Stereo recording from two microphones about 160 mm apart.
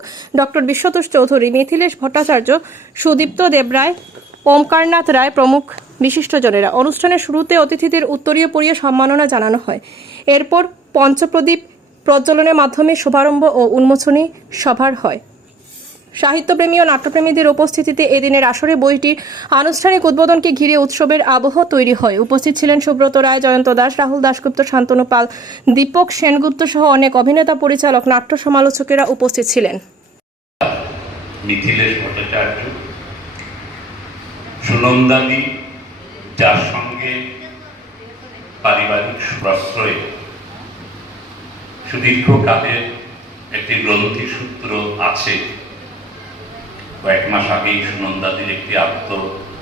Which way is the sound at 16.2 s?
25° right (ahead or behind).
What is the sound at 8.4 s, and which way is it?
Speech, 30° right (ahead or behind).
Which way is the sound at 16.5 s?
20° right (ahead or behind).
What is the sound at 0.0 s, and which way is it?
Speech, 25° right (ahead or behind).